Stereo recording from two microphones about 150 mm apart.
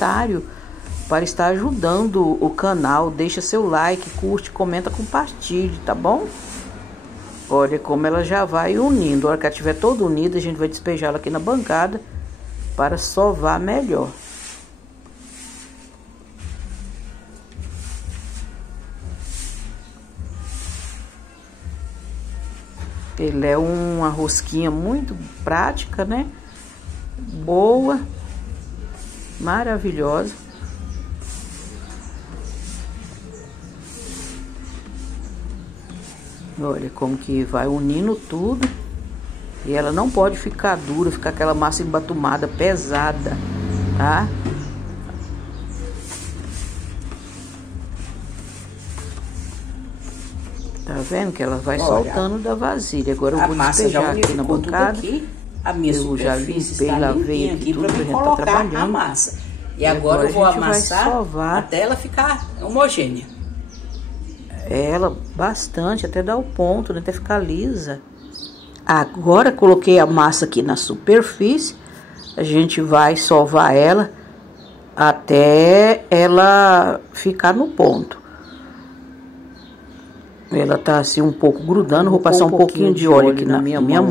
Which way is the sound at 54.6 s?
10° right (ahead or behind).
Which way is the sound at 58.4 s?
10° left (ahead or behind).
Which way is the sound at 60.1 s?
30° left (ahead or behind).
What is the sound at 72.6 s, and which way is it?
Speech, 10° right (ahead or behind).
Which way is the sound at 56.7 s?
15° right (ahead or behind).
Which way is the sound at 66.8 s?
15° right (ahead or behind).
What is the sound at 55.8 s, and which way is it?
A woman's voice, 15° left (ahead or behind).